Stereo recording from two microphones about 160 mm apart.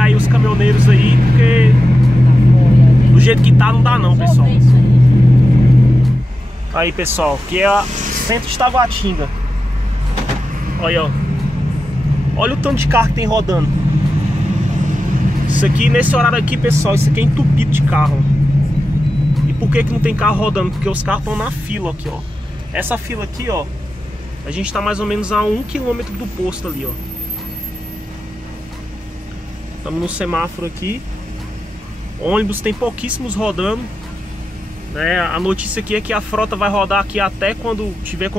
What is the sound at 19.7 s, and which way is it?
Speech, 10° right (ahead or behind).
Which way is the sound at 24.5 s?
5° right (ahead or behind).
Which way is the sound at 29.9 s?
10° right (ahead or behind).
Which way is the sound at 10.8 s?
5° right (ahead or behind).